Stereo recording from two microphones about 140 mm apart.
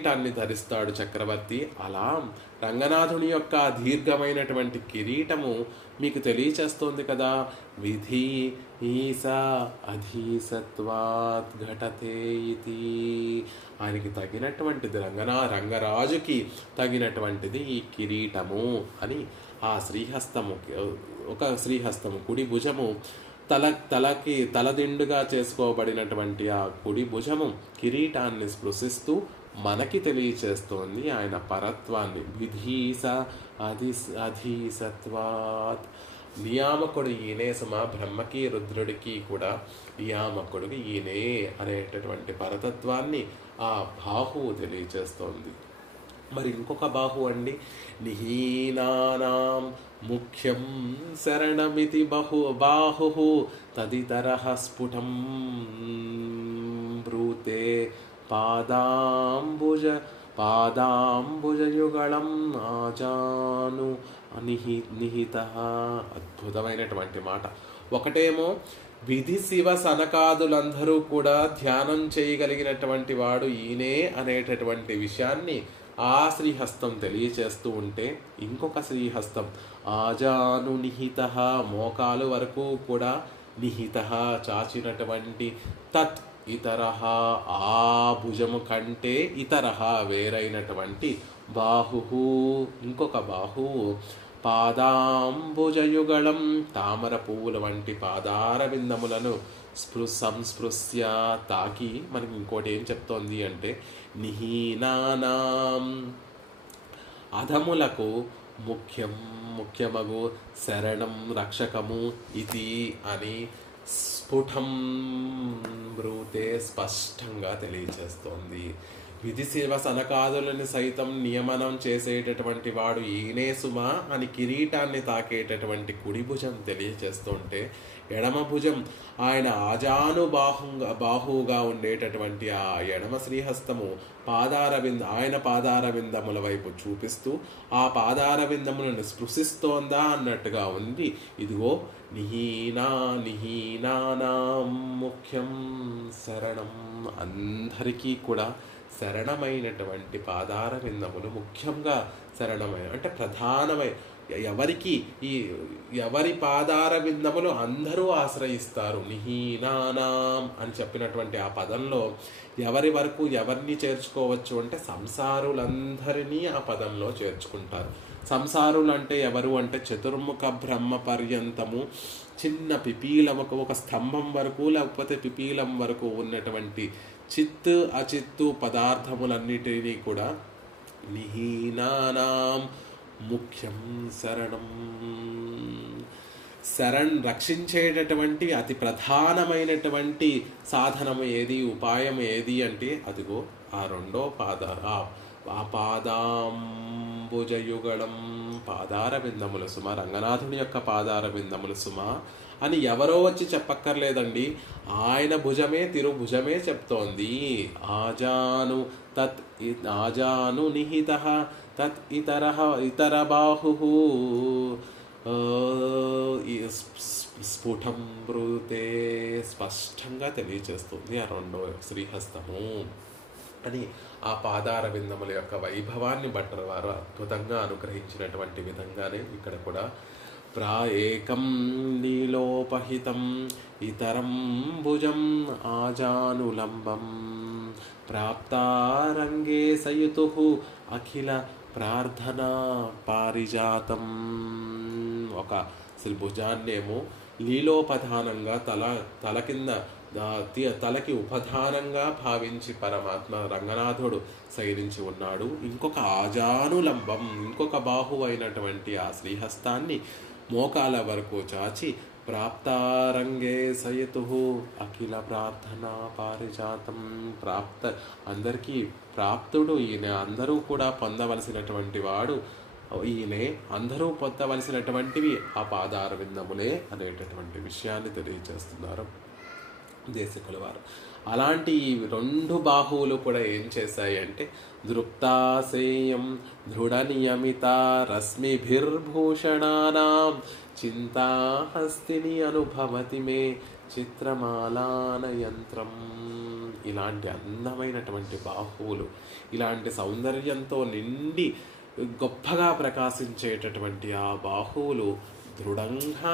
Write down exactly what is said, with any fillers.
కిరీటాన్ని ధరిస్తాడు చక్రవర్తి. అలా రంగనాథుని యొక్క దీర్ఘమైనటువంటి కిరీటము మీకు తెలియచేస్తోంది కదా. విధి ఈసా అధీసత్వాత్ ఘటతే ఇతి. ఆయనకి తగినటువంటిది రంగనా రంగరాజుకి తగినటువంటిది ఈ కిరీటము అని ఆ శ్రీహస్తము, ఒక శ్రీహస్తము కుడి భుజము, తల తలకి తలదిండుగా చేసుకోబడినటువంటి ఆ కుడి భుజము కిరీటాన్ని స్పృశిస్తూ మనకి తెలియచేస్తోంది ఆయన పరత్వాన్ని. విధీస అధి అధీసత్వాత్. నియామకుడు ఈయనే సుమా, బ్రహ్మకి రుద్రుడికి కూడా నియామకుడు ఈయనే అనేటటువంటి పరతత్వాన్ని ఆ బాహువు తెలియచేస్తోంది. మరి ఇంకొక బాహు అండి, నిహీనానాం ముఖ్యం శరణమితి బహు బాహు తదితరః స్ఫుటం బ్రూతే పాదాంబుజ పాదాంబుజయుగళం ఆజాను నిహి నిహితః. అద్భుతమైనటువంటి మాట. ఒకటేమో విధి శివ సనకాదులందరూ కూడా ధ్యానం చేయగలిగినటువంటి వాడు ఈయనే అనేటటువంటి విషయాన్ని ఆ శ్రీహస్తం తెలియచేస్తూ ఉంటే, ఇంకొక శ్రీహస్తం ఆజాను నిహితః, మోకాలు వరకు కూడా నిహితః చాచినటువంటి, తత్ ఇతరః, ఆ భుజము కంటే ఇతరః వేరైనటువంటి బాహు, ఇంకొక బాహు పాదాంబుజయుగళం, తామర పువ్వుల వంటి పాదార విందములను స్పృ సంస్పృశ్య తాకి మనకి ఇంకోటి ఏం చెప్తోంది అంటే, నిహీనానాం అధములకు ముఖ్యం ముఖ్యమగు శరణం రక్షకము ఇది అని స్ఫుటం బ్రూతే స్పష్టంగా తెలియచేస్తోంది. విధి శివ సనకాదులని సైతం నియమనం చేసేటటువంటి వాడు ఈయనే సుమా అని కిరీటాన్ని తాకేటటువంటి కుడి భుజం తెలియచేస్తుంటే, ఎడమ భుజం ఆయన ఆజాను బాహుగా బాహువుగా ఉండేటటువంటి ఆ ఎడమ శ్రీహస్తము పాదార వింద ఆయన పాదార విందముల వైపు చూపిస్తూ ఆ పాదార విందములను స్పృశిస్తోందా అన్నట్టుగా ఉంది. ఇదిగో నిహీనా నిహీనానాం ముఖ్యం శరణం, అందరికీ కూడా శరణమైనటువంటి పాదార విందములు ముఖ్యంగా శరణమైన అంటే ప్రధానమై ఎవరికి ఈ ఎవరి పాదార విందములు అందరూ ఆశ్రయిస్తారు. నిహీనానాం అని చెప్పినటువంటి ఆ పదంలో ఎవరి వరకు ఎవరిని చేర్చుకోవచ్చు అంటే సంసారులందరినీ ఆ పదంలో చేర్చుకుంటారు. సంసారులు అంటే ఎవరు అంటే చతుర్ముఖ బ్రహ్మ పర్యంతము చిన్న పిపీలం ఒక ఒక స్తంభం వరకు లేకపోతే పిపీలం వరకు ఉన్నటువంటి చిత్తు అచిత్తు పదార్థములన్నిటినీ కూడా నిహీనానాం ముఖ్యం శరణం, శరణ్ రక్షించేటటువంటి అతి ప్రధానమైనటువంటి సాధనము ఏది, ఉపాయం ఏది అంటే అదిగో ఆ రెండో పాద ఆ పాదాంబుజయుగళం, పాదార బిందములు సుమ, రంగనాథుని యొక్క పాదార బిందములు సుమ అని ఎవరో వచ్చి చెప్పక్కర్లేదండి, ఆయన భుజమే తిరుభుజమే చెప్తోంది. ఆజాను తత్ ఆజాను నిహిత తత్ ఇతర ఇతర బాహు స్ఫుటం బ్రూతే, స్పష్టంగా తెలియచేస్తుంది ఆ రెండో శ్రీహస్తము అని. ఆ పాదార బిందముల యొక్క వైభవాన్ని భట్టర్ వారు అద్భుతంగా అనుగ్రహించినటువంటి విధంగానే ఇక్కడ కూడా ప్రాయేకం నీలోపహితం ఇతరం భుజం ఆజానులంబం ప్రాప్తారంగే సయుతు అఖిల ప్రార్థనా పారిజాతం. ఒక శ్రీ భుజాన్నేమో లీలోపధానంగా తల తల కింద తలకి ఉపధానంగా భావించి పరమాత్మ రంగనాథుడు శయనించి ఉన్నాడు. ఇంకొక ఆజానులంబం, ఇంకొక బాహు అయినటువంటి ఆ శ్రీహస్తాన్ని మోకాల వరకు చాచి ప్రాప్తారంగే సయతు అఖిల ప్రార్థనా పారిజాతం, ప్రాప్త అందరికీ ప్రాప్తుడు ఈయన, అందరూ కూడా పొందవలసినటువంటి వాడు ఈయనే, అందరూ పొందవలసినటువంటివి ఆ పాదార విందములే అనేటటువంటి విషయాన్ని తెలియజేస్తున్నారు దేశికుల వారు. అలాంటి ఈ రెండు బాహువులు కూడా ఏం చేశాయి అంటే దృప్తాసేయం దృఢ నియమిత రశ్మిభిర్భూషణానాం చింతాహస్తిని అనుభవతి మే చిత్రమాలాన యంత్రం. ఇలాంటి అందమైనటువంటి బాహువులు, ఇలాంటి సౌందర్యంతో నిండి గొప్పగా ప్రకాశించేటటువంటి ఆ బాహువులు దృఢంగా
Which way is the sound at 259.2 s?
60° right (ahead or behind).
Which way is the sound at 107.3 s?
45° right (ahead or behind).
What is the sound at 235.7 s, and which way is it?
Mantra, 50° right (ahead or behind).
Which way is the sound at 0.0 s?
55° right (ahead or behind).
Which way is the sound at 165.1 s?
50° right (ahead or behind).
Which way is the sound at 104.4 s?
55° right (ahead or behind).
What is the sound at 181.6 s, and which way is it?
Speech, 60° right (ahead or behind).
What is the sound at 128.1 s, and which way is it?
Speech, 65° right (ahead or behind).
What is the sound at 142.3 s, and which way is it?
A man's voice, 55° right (ahead or behind).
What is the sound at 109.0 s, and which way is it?
Mantra, 45° right (ahead or behind).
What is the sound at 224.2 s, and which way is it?
Mantra, 50° right (ahead or behind).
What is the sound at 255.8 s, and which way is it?
Speech, 65° right (ahead or behind).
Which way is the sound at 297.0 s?
45° right (ahead or behind).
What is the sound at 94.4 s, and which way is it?
Mantra, 45° right (ahead or behind).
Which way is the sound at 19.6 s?
55° right (ahead or behind).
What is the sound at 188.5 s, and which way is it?
A man's voice, 60° right (ahead or behind).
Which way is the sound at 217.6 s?
55° right (ahead or behind).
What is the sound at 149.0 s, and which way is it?
A man's voice, 50° right (ahead or behind).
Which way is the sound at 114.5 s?
45° right (ahead or behind).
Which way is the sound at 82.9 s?
45° right (ahead or behind).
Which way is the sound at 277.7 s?
45° right (ahead or behind).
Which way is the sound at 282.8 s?
45° right (ahead or behind).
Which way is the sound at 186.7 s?
60° right (ahead or behind).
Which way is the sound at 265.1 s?
45° right (ahead or behind).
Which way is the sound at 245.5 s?
55° right (ahead or behind).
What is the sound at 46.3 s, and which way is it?
Speech, 45° right (ahead or behind).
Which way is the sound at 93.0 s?
40° right (ahead or behind).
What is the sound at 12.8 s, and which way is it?
A man's voice, 45° right (ahead or behind).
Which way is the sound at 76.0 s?
45° right (ahead or behind).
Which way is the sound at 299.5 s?
45° right (ahead or behind).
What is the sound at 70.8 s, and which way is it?
Speech, 45° right (ahead or behind).